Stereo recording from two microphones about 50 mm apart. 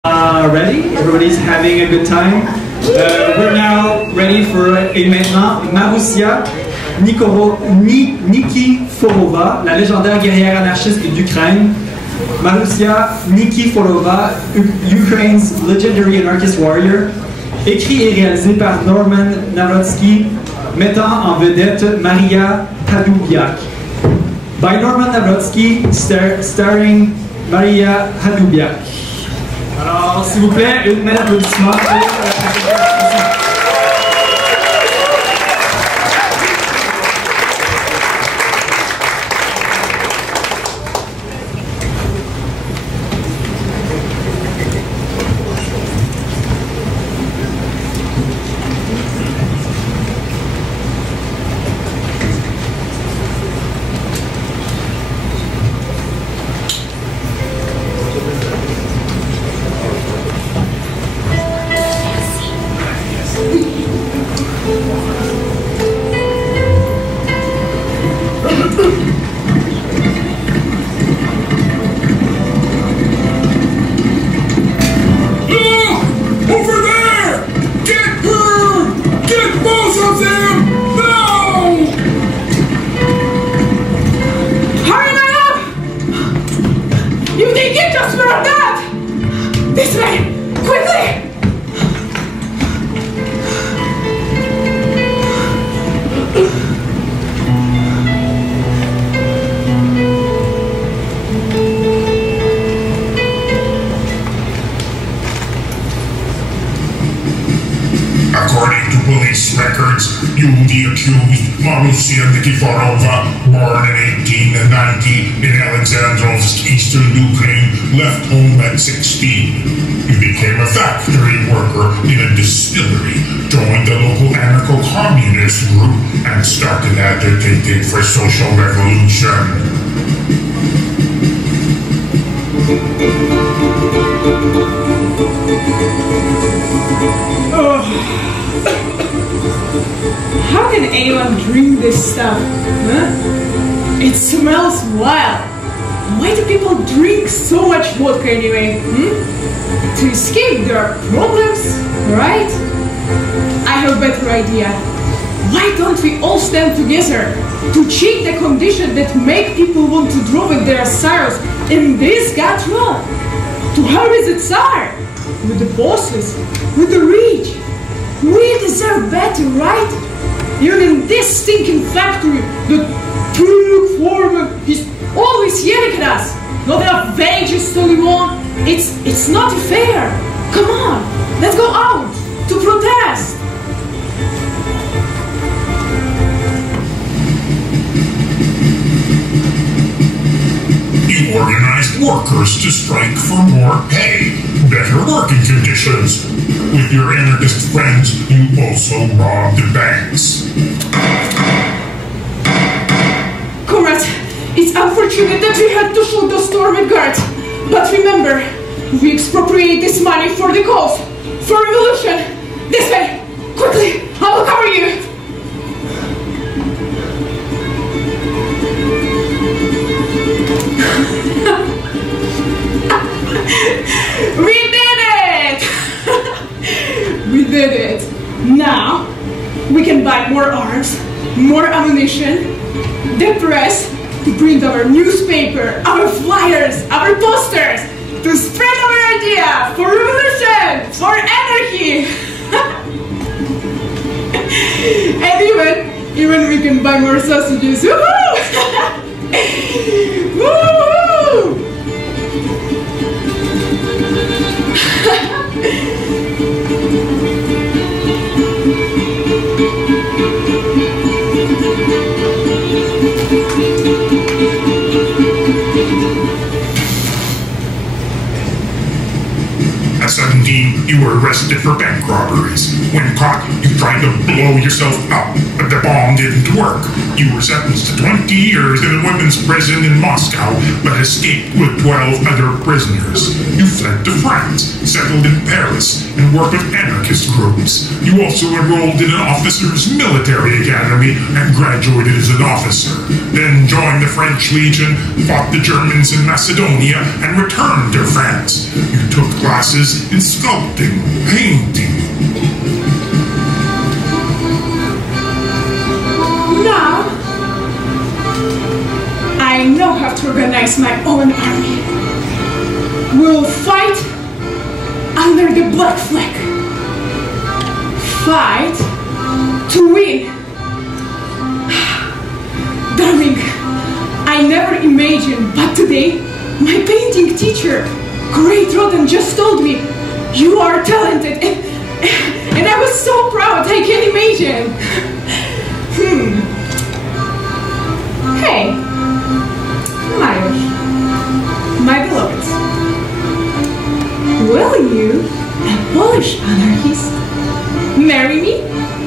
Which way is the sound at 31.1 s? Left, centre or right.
Centre.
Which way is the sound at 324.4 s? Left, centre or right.
Centre.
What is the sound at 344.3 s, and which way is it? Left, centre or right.
Speech, centre.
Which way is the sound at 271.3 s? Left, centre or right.
Centre.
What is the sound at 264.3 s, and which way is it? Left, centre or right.
Music, centre.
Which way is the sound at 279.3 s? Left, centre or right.
Centre.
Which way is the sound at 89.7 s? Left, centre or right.
Centre.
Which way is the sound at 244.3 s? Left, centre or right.
Centre.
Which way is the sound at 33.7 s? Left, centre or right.
Centre.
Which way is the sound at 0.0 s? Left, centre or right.
Centre.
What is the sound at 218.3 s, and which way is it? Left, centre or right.
Music, centre.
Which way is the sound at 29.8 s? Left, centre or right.
Centre.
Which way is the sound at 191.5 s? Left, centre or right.
Centre.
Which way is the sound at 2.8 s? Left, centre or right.
Centre.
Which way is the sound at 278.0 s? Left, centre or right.
Centre.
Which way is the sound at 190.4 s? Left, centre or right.
Centre.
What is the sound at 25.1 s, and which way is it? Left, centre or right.
A man's voice, centre.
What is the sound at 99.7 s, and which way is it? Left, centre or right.
Music, centre.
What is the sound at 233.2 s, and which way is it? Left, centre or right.
A woman's voice, centre.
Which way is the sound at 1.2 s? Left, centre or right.
Centre.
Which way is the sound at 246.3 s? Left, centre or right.
Left.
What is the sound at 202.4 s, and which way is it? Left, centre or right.
Hammer, centre.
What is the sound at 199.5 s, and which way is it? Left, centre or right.
Speech, centre.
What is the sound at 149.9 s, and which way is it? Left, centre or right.
Speech, centre.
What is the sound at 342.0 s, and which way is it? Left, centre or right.
Music, centre.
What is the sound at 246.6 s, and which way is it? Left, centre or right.
A woman's voice, centre.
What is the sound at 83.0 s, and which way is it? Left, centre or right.
Train, centre.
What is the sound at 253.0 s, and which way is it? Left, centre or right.
Music, centre.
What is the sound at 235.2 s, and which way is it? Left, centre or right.
A woman's voice, centre.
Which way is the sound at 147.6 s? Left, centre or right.
Centre.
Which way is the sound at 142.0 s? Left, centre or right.
Centre.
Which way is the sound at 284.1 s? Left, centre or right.
Centre.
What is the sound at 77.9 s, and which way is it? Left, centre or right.
Music, centre.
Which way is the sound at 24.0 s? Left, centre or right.
Centre.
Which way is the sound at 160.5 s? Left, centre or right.
Centre.